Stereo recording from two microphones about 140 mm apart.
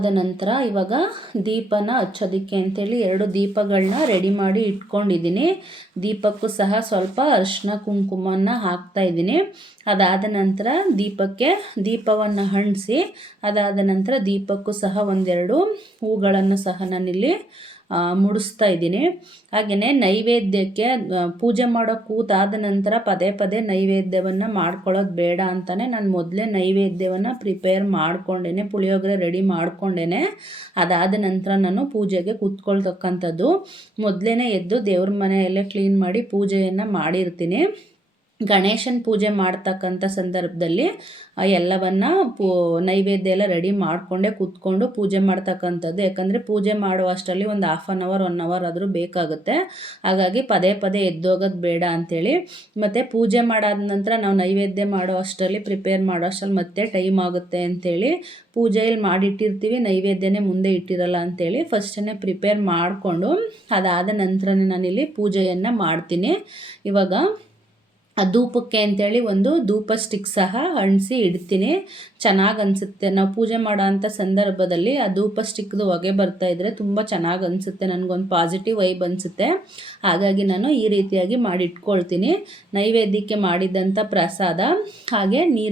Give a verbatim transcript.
ಅದ ನಂತರ ಇವಾಗ ದೀಪನ ಹಚ್ಚೋದಕ್ಕೆ ಅಂತೇಳಿ ಎರಡು ದೀಪಗಳನ್ನ ರೆಡಿ ಮಾಡಿ ಇಟ್ಕೊಂಡಿದ್ದೀನಿ. ದೀಪಕ್ಕೂ ಸಹ ಸ್ವಲ್ಪ ಅರಿಶಿನ ಕುಂಕುಮವನ್ನು ಹಾಕ್ತಾ ಇದ್ದೀನಿ. ಅದಾದ ನಂತರ ದೀಪಕ್ಕೆ ದೀಪವನ್ನು ಹಂಚಿಸಿ ಅದಾದ ನಂತರ ದೀಪಕ್ಕೂ ಸಹ ಒಂದೆರಡು ಹೂಗಳನ್ನು ಸಹ ನಾನಿಲ್ಲಿ ಮುಡಿಸ್ತಾ ಇದ್ದೀನಿ. ಹಾಗೆಯೇ ನೈವೇದ್ಯಕ್ಕೆ ಪೂಜೆ ಮಾಡೋ ಕೂತಾದ ನಂತರ ಪದೇ ಪದೇ ನೈವೇದ್ಯವನ್ನು ಮಾಡ್ಕೊಳ್ಳೋದು ಬೇಡ ಅಂತಲೇ ನಾನು ಮೊದಲೇ ನೈವೇದ್ಯವನ್ನು ಪ್ರಿಪೇರ್ ಮಾಡ್ಕೊಂಡೇನೆ, ಪುಳಿಯೋಗರೆ ರೆಡಿ ಮಾಡ್ಕೊಂಡೇನೆ. ಅದಾದ ನಂತರ ನಾನು ಪೂಜೆಗೆ ಕೂತ್ಕೊಳ್ತಕ್ಕಂಥದ್ದು. ಮೊದಲೇ ಎದ್ದು ದೇವ್ರ ಮನೆಯಲ್ಲೇ ಕ್ಲೀನ್ ಮಾಡಿ ಪೂಜೆಯನ್ನು ಮಾಡಿರ್ತೀನಿ. ಗಣೇಶನ ಪೂಜೆ ಮಾಡ್ತಕ್ಕಂಥ ಸಂದರ್ಭದಲ್ಲಿ ಎಲ್ಲವನ್ನು ಪೂ ನೈವೇದ್ಯ ಎಲ್ಲ ರೆಡಿ ಮಾಡಿಕೊಂಡೇ ಕೂತ್ಕೊಂಡು ಪೂಜೆ ಮಾಡ್ತಕ್ಕಂಥದ್ದು. ಯಾಕಂದರೆ ಪೂಜೆ ಮಾಡುವಷ್ಟರಲ್ಲಿ ಒಂದು half an hour one hour ಆದರೂ ಬೇಕಾಗುತ್ತೆ. ಹಾಗಾಗಿ ಪದೇ ಪದೇ ಎದ್ದೋಗೋದು ಬೇಡ ಅಂಥೇಳಿ ಮತ್ತು ಪೂಜೆ ಮಾಡಾದ ನಂತರ ನಾವು ನೈವೇದ್ಯ ಮಾಡೋ ಅಷ್ಟರಲ್ಲಿ ಪ್ರಿಪೇರ್ ಮಾಡೋ ಅಷ್ಟರಲ್ಲಿ ಮತ್ತೆ ಟೈಮ್ ಆಗುತ್ತೆ ಅಂಥೇಳಿ ಪೂಜೆಯಲ್ಲಿ ಮಾಡಿಟ್ಟಿರ್ತೀವಿ, ನೈವೇದ್ಯನೇ ಮುಂದೆ ಇಟ್ಟಿರಲ್ಲ ಅಂಥೇಳಿ ಫಸ್ಟೇ ಪ್ರಿಪೇರ್ ಮಾಡಿಕೊಂಡು ಅದಾದ ನಂತರನೇ ನಾನಿಲ್ಲಿ ಪೂಜೆಯನ್ನು ಮಾಡ್ತೀನಿ. ಇವಾಗ ಆ ಧೂಪಕ್ಕೆ ಅಂತೇಳಿ ಒಂದು ಧೂಪ ಸ್ಟಿಕ್ ಸಹ ಅಂಟಿಸಿ ಇಡ್ತೀನಿ. ಚೆನ್ನಾಗಿ ಅನಿಸುತ್ತೆ. ನಾವು ಪೂಜೆ ಮಾಡೋ ಅಂಥ ಸಂದರ್ಭದಲ್ಲಿ ಆ ಧೂಪ ಸ್ಟಿಕ್ದು ಹೊಗೆ ಬರ್ತಾಯಿದ್ರೆ ತುಂಬ ಚೆನ್ನಾಗಿ ಅನಿಸುತ್ತೆ, ನನಗೊಂದು ಪಾಸಿಟಿವ್ ವೈಬ್ ಅನಿಸುತ್ತೆ. ಹಾಗಾಗಿ ನಾನು ಈ ರೀತಿಯಾಗಿ ಮಾಡಿ ಇಟ್ಕೊಳ್ತೀನಿ. ನೈವೇದ್ಯಕ್ಕೆ ಮಾಡಿದಂಥ ಪ್ರಸಾದ ಹಾಗೆ ನೀರು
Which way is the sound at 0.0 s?
40° right (ahead or behind).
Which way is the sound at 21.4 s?
40° right (ahead or behind).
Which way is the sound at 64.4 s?
40° right (ahead or behind).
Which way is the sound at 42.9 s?
40° right (ahead or behind).